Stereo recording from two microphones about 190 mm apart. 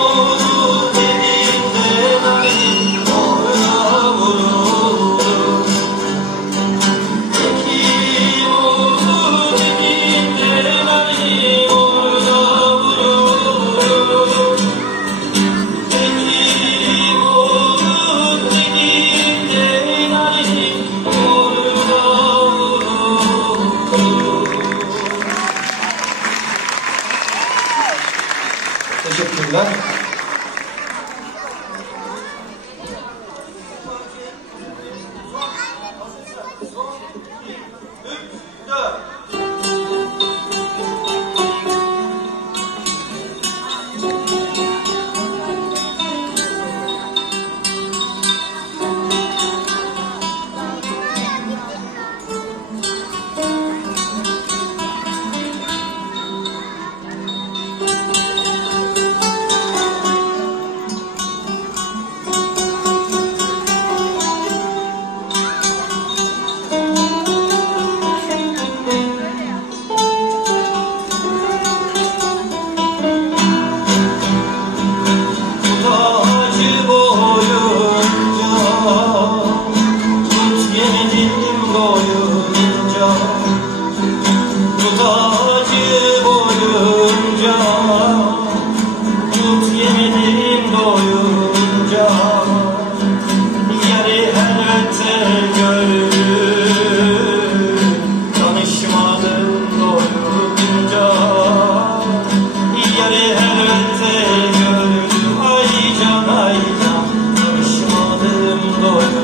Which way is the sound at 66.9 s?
35° right (ahead or behind).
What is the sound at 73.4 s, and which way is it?
Music, 30° right (ahead or behind).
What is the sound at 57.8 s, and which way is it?
Music, 30° right (ahead or behind).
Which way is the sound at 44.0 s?
30° right (ahead or behind).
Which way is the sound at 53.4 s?
30° right (ahead or behind).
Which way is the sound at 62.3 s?
25° right (ahead or behind).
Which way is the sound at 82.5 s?
30° right (ahead or behind).